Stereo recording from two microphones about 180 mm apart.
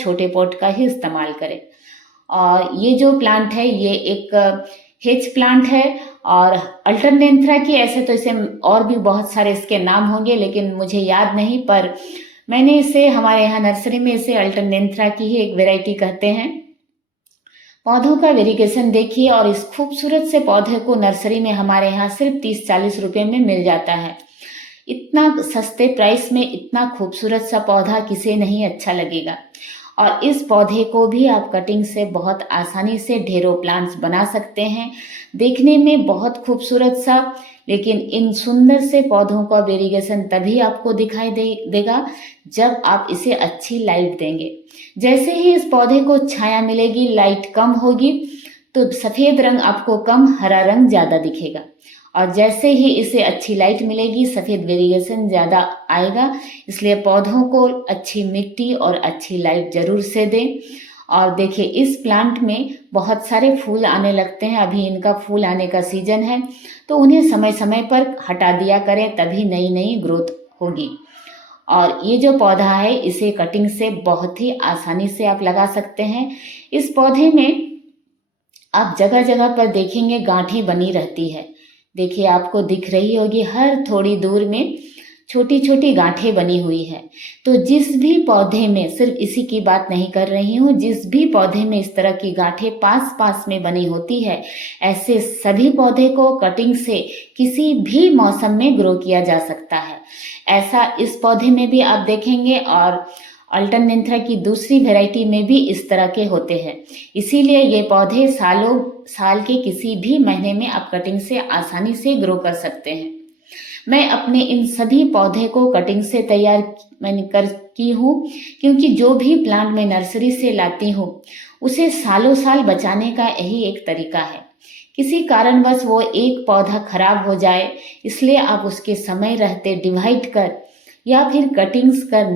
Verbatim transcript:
छोटे पॉट का ही इस्तेमाल करें। और ये जो प्लांट है ये एक हेज प्लांट है और अल्टरनेंथ्रा की ऐसे तो इसे और भी बहुत सारे इसके नाम होंगे लेकिन मुझे याद नहीं, पर मैंने इसे हमारे यहाँ नर्सरी में इसे अल्टरनेंथ्रा की ही एक वैरायटी कहते हैं। पौधों का वेरिगेशन देखिए और इस खूबसूरत से पौधे को नर्सरी में हमारे यहाँ सिर्फ तीस चालीस रुपए में मिल जाता है। इतना सस्ते प्राइस में इतना खूबसूरत सा पौधा किसे नहीं अच्छा लगेगा। और इस पौधे को भी आप कटिंग से बहुत आसानी से ढेरों प्लांट्स बना सकते हैं। देखने में बहुत खूबसूरत सा, लेकिन इन सुंदर से पौधों का वेरिगेशन तभी आपको दिखाई दे, देगा जब आप इसे अच्छी लाइट देंगे। जैसे ही इस पौधे को छाया मिलेगी, लाइट कम होगी तो सफ़ेद रंग आपको कम, हरा रंग ज़्यादा दिखेगा। और जैसे ही इसे अच्छी लाइट मिलेगी सफ़ेद वेरिगेशन ज़्यादा आएगा। इसलिए पौधों को अच्छी मिट्टी और अच्छी लाइट ज़रूर से दें। और देखिए इस प्लांट में बहुत सारे फूल आने लगते हैं, अभी इनका फूल आने का सीजन है, तो उन्हें समय समय पर हटा दिया करें, तभी नई नई ग्रोथ होगी। और ये जो पौधा है इसे कटिंग से बहुत ही आसानी से आप लगा सकते हैं। इस पौधे में आप जगह जगह पर देखेंगे गांठें बनी रहती है। देखिए आपको दिख रही होगी, हर थोड़ी दूर में छोटी छोटी गांठें बनी हुई है। तो जिस भी पौधे में, सिर्फ इसी की बात नहीं कर रही हूँ, जिस भी पौधे में इस तरह की गांठें पास पास में बनी होती है, ऐसे सभी पौधे को कटिंग से किसी भी मौसम में ग्रो किया जा सकता है। ऐसा इस पौधे में भी आप देखेंगे और अल्टरनेंथ्रा की दूसरी वैरायटी में भी इस तरह के होते हैं। इसीलिए ये पौधे सालों साल के किसी भी महीने में आप कटिंग से आसानी से ग्रो कर सकते हैं। मैं अपने इन सभी पौधे को कटिंग से तैयार मैंने कर की हूँ, क्योंकि जो भी प्लांट मैं नर्सरी से लाती हूँ उसे सालों साल बचाने का यही एक तरीका है। किसी कारणवश वो एक पौधा खराब हो जाए, इसलिए आप उसके समय रहते डिवाइड कर या फिर कटिंग्स कर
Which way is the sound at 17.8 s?
40° right (ahead or behind).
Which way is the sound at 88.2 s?
40° right (ahead or behind).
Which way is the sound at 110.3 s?
45° right (ahead or behind).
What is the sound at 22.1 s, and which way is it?
A woman's voice, 45° right (ahead or behind).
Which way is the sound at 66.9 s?
40° right (ahead or behind).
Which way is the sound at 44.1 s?
45° right (ahead or behind).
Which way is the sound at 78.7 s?
40° right (ahead or behind).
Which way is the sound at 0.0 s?
40° right (ahead or behind).